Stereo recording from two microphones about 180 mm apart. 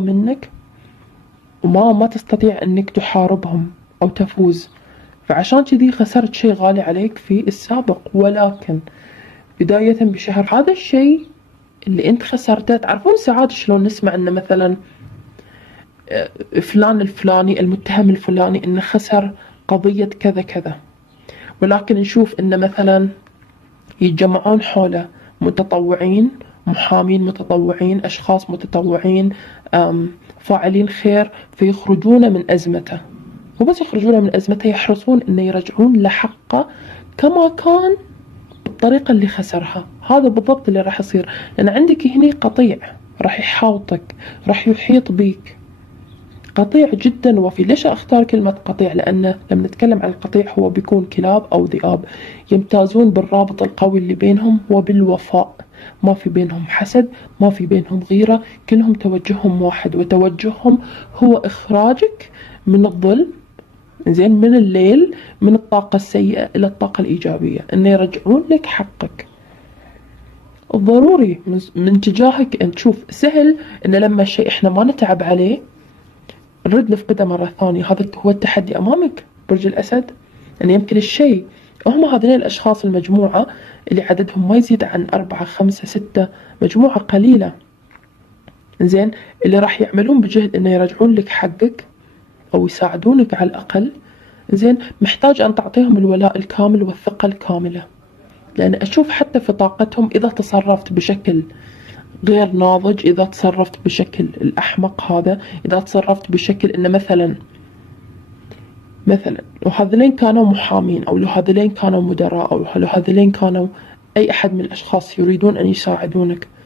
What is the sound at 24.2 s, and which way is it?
A woman's voice, 50° left (ahead or behind).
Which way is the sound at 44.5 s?
35° left (ahead or behind).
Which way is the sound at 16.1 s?
60° left (ahead or behind).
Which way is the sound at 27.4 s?
50° left (ahead or behind).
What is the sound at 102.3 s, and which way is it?
Speech, 45° left (ahead or behind).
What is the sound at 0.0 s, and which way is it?
Speech, 45° left (ahead or behind).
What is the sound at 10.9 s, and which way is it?
Speech, 45° left (ahead or behind).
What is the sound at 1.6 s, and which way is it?
Speech, 45° left (ahead or behind).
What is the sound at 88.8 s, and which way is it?
Speech, 45° left (ahead or behind).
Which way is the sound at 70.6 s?
35° left (ahead or behind).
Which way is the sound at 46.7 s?
45° left (ahead or behind).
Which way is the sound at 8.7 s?
60° left (ahead or behind).